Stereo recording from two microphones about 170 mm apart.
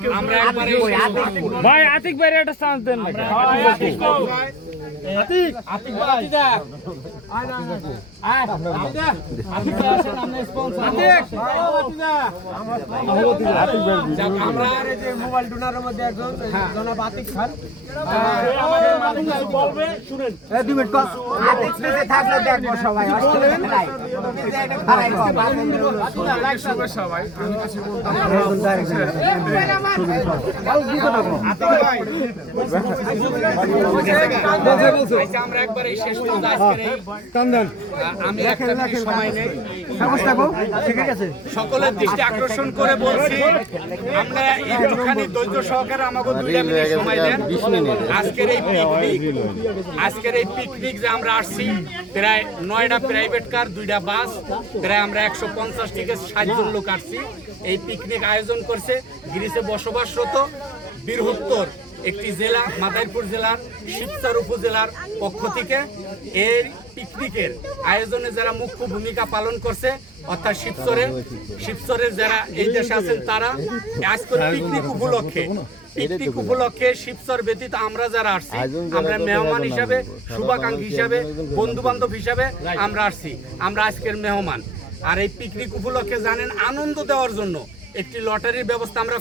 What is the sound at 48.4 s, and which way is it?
Speech, 40° left (ahead or behind).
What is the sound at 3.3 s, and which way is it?
Speech, 40° left (ahead or behind).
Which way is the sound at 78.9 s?
5° right (ahead or behind).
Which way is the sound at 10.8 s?
75° left (ahead or behind).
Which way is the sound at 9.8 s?
25° left (ahead or behind).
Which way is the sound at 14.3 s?
35° right (ahead or behind).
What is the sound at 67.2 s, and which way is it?
Speech, 15° right (ahead or behind).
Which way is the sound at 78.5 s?
15° left (ahead or behind).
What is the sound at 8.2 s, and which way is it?
A man's voice, 30° left (ahead or behind).